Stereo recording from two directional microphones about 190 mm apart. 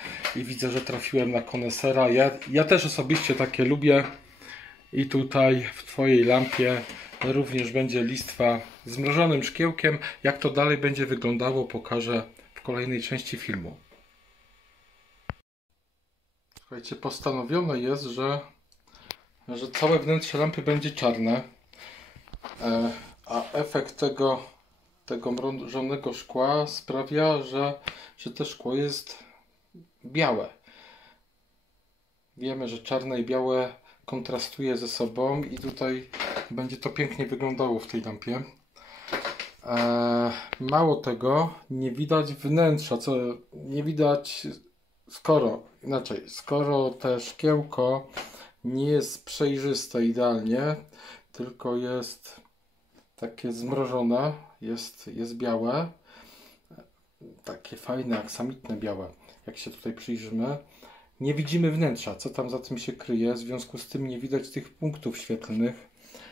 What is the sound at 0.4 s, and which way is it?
Speech, 15° right (ahead or behind).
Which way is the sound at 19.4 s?
Centre (ahead or behind).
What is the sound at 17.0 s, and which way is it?
Speech, 10° right (ahead or behind).